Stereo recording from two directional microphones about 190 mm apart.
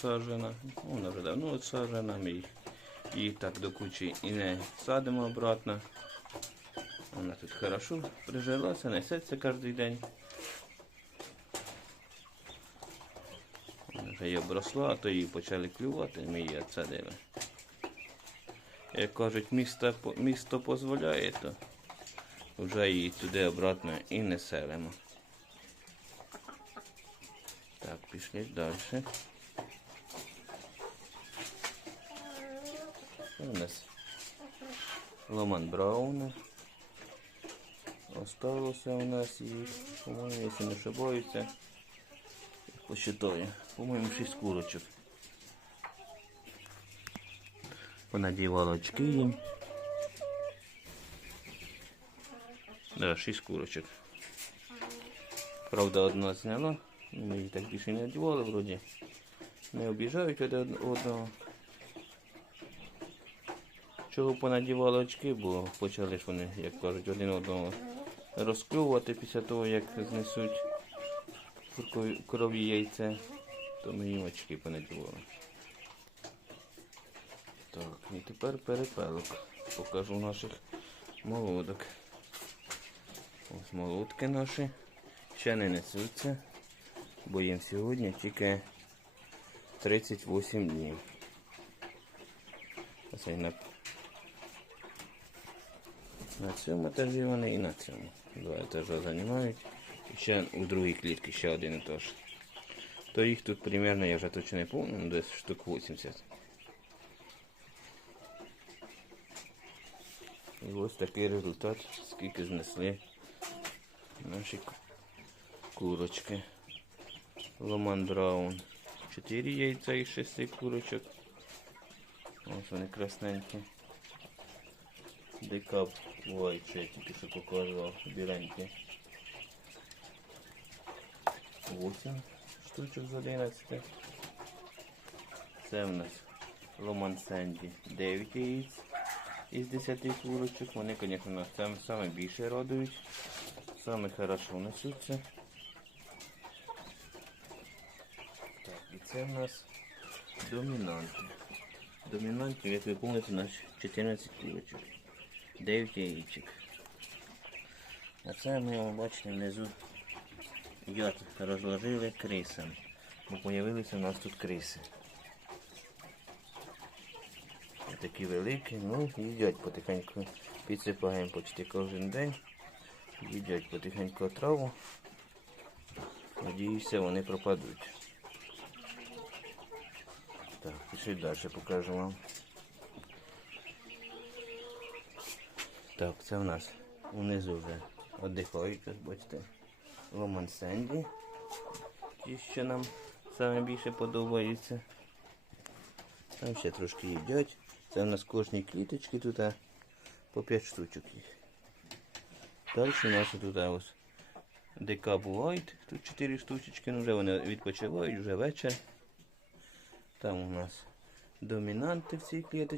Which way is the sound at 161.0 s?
10° right (ahead or behind).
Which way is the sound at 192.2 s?
10° right (ahead or behind).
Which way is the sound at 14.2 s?
5° right (ahead or behind).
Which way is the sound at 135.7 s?
15° right (ahead or behind).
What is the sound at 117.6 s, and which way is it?
Speech, centre (ahead or behind).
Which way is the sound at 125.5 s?
15° right (ahead or behind).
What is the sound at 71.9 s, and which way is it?
Speech, 5° right (ahead or behind).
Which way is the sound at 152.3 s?
10° right (ahead or behind).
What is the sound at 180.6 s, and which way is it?
Speech, 10° left (ahead or behind).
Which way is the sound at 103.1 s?
15° left (ahead or behind).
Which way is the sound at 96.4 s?
20° left (ahead or behind).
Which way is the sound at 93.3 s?
20° left (ahead or behind).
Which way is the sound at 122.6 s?
5° right (ahead or behind).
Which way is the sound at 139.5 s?
10° right (ahead or behind).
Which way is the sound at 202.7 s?
20° right (ahead or behind).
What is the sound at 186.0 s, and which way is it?
Speech, 20° right (ahead or behind).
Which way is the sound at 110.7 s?
15° right (ahead or behind).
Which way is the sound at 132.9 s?
20° right (ahead or behind).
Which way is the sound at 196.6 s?
20° right (ahead or behind).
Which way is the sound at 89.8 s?
15° left (ahead or behind).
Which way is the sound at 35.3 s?
20° right (ahead or behind).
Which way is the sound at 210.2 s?
15° right (ahead or behind).